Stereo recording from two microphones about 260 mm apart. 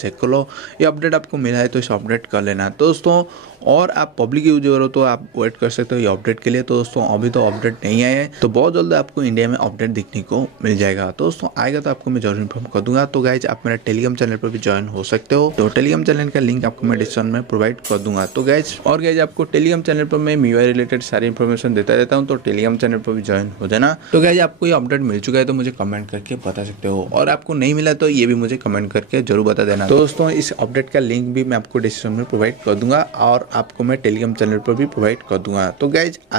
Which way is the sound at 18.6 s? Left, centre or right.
Right.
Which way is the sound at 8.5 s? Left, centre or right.
Right.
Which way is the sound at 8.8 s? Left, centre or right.
Right.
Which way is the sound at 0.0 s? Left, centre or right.
Right.